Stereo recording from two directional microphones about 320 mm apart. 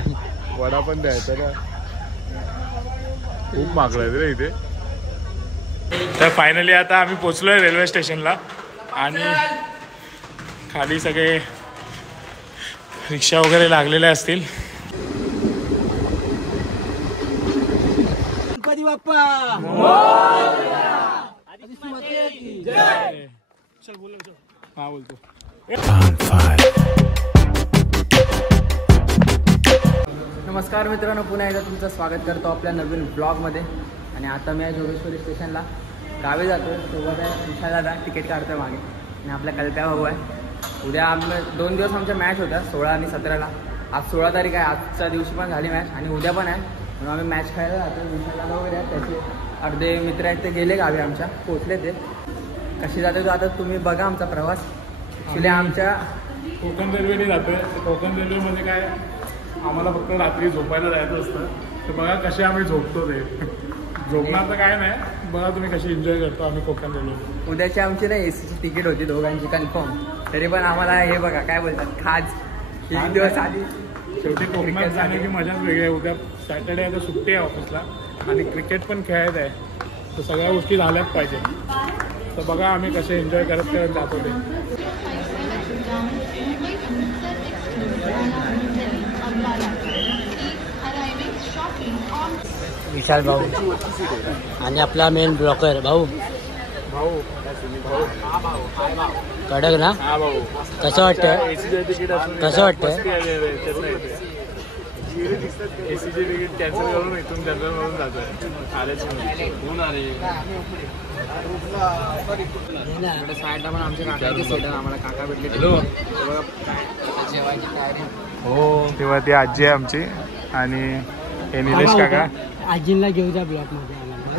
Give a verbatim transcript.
वडा पण द्यायचा ना, खूप मागलाय रे इथे. तर फायनली आता आम्ही पोचलोय रेल्वे स्टेशनला आणि खाली सगळे रिक्षा वगैरे लागलेले असतील. गणपती बाप्पा हा बोलतो. नमस्कार मित्रांनो, पुन्हा एकदा तुमचं स्वागत करतो आपल्या नवीन ब्लॉगमध्ये. आणि आता मी जोगेश्वरी स्टेशनला गावी जातो. सोबत आहे विशाल दादा, तिकीट काढतोय मागे, आणि आपला कल्प्या भाऊ आहे. उद्या आम्ही दोन दिवस आमच्या मॅच होत्या, सोळा आणि सतराला. आज सोळा तारीख आहे, आजच्या दिवशी पण झाली मॅच आणि उद्या पण आहे, म्हणून आम्ही मॅच खेळायला जातो. विशाल दादा वगैरे आहेत, त्याचे अर्धे मित्र आहेत, ते गेले गावी आमच्या, पोचले. ते कशी जाते तो आता तुम्ही बघा आमचा प्रवास. ॲक्च्युली आमच्या कोकण रेल्वेने जातोय. कोकण रेल्वेमध्ये काय आम्हाला फक्त रात्री झोपायला जायचं असतं. तर बघा कसे आम्ही झोपतो. ते झोपणार तर काय नाही, बघा तुम्ही कशी एन्जॉय करतो आम्ही कोकण रेल्वे. उद्याची आमची ना एसीची तिकीट होती दोघांची कन्फर्म, तरी पण आम्हाला हे बघा काय बोलतात खाज एक दिवस आधी. शेवटी कोकणात जाण्याची मजाच वेगळी आहे. उद्या सॅटर्डे आहे तर सुट्टी आहे ऑफिसला आणि क्रिकेट पण खेळायचं आहे, तर सगळ्या गोष्टी झाल्याच पाहिजे. तर बघा आम्ही कसे एन्जॉय करत करत जातो. ते विशाल भाऊ आणि आपला मेन ब्लॉकर भाऊ भाऊ कडक ना. कसं वाटतं कसं वाटतं एसीचे तिकीट कॅन्सल करून इथून जनरल म्हणून जातोय. साईडला पण आमच्या काकाची सीट आहे, आम्हाला काका भेटले. हो तेव्हा ती आजी आहे आमची आणि हे निलेश काका. आजींना घेऊ द्या ब्लॉक मध्ये.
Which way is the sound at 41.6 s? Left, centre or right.
Centre.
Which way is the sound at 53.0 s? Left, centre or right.
Centre.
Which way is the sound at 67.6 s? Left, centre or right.
Centre.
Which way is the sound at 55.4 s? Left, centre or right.
Centre.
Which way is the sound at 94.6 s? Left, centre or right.
Centre.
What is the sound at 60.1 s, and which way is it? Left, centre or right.
Speech, centre.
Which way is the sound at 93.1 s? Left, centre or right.
Centre.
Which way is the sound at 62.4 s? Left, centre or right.
Centre.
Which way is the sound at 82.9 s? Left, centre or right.
Centre.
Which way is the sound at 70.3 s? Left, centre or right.
Centre.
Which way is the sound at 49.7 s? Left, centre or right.
Centre.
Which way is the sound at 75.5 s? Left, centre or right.
Centre.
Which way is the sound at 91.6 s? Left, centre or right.
Centre.